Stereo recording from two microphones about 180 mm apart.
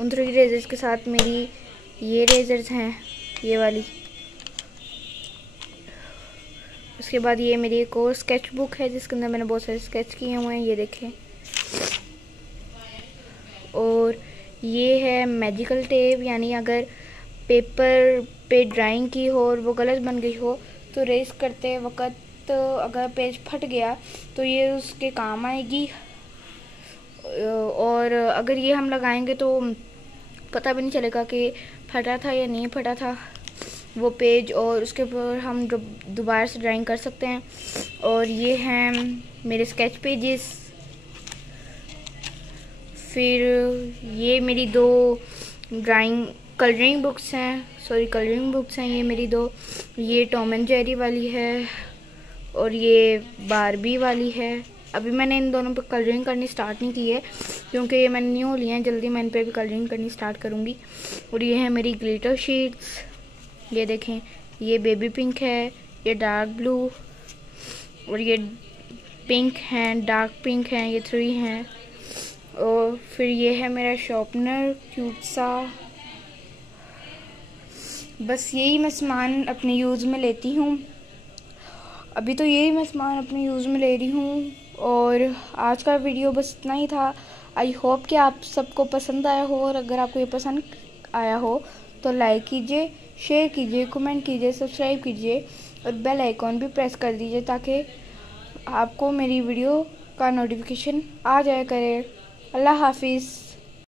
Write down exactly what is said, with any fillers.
उन three razor's के साथ मेरी ये रेजर्स हैं, ये वाली। उसके बाद ये मेरी एक और स्केच बुक है जिसके अंदर मैंने बहुत सारे स्केच किए हुए हैं, ये देखें। और ये है मैजिकल टेप, यानी अगर पेपर पे ड्राइंग की हो और वो गलत बन गई हो तो रेस करते वक्त तो अगर पेज फट गया तो ये उसके काम आएगी। और अगर ये हम लगाएंगे तो पता भी नहीं चलेगा कि फटा था या नहीं फटा था वो पेज, और उसके ऊपर हम दोबारा से ड्राइंग कर सकते हैं। और ये हैं मेरे स्केच पेजेस। फिर ये मेरी दो ड्राइंग कलरिंग बुक्स हैं, सॉरी कलरिंग बुक्स हैं ये मेरी दो। ये टॉम एंड जेरी वाली है और ये बारबी वाली है। अभी मैंने इन दोनों पे कलरिंग करनी स्टार्ट नहीं की है क्योंकि ये मैंने न्यू लिए हैं, जल्दी मैं इन पे भी कलरिंग करनी स्टार्ट करूँगी। और ये है मेरी ग्लिटर शीट्स, ये देखें। ये बेबी पिंक है, ये डार्क ब्लू, और ये पिंक हैं, डार्क पिंक हैं, ये थ्री हैं। और फिर ये है मेरा शॉर्पनर क्यूट सा। बस यही मैं सामान अपने यूज़ में लेती हूँ, अभी तो यही मैं सामान अपने यूज़ में ले रही हूँ। और आज का वीडियो बस इतना ही था। आई होप कि आप सबको पसंद आया हो, और अगर आपको ये पसंद आया हो तो लाइक कीजिए, शेयर कीजिए, कमेंट कीजिए, सब्सक्राइब कीजिए और बेल आइकॉन भी प्रेस कर दीजिए ताकि आपको मेरी वीडियो का नोटिफिकेशन आ जाया करे। अल्लाह हाफिज़।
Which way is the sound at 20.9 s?
5° right (ahead or behind).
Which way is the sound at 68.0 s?
5° right (ahead or behind).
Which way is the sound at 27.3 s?
5° right (ahead or behind).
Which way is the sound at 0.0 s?
15° right (ahead or behind).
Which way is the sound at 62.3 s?
5° right (ahead or behind).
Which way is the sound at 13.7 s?
5° right (ahead or behind).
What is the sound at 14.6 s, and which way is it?
Speech, 10° right (ahead or behind).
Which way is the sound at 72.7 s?
10° right (ahead or behind).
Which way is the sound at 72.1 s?
25° right (ahead or behind).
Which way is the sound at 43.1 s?
10° right (ahead or behind).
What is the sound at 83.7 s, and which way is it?
A woman's voice, 10° right (ahead or behind).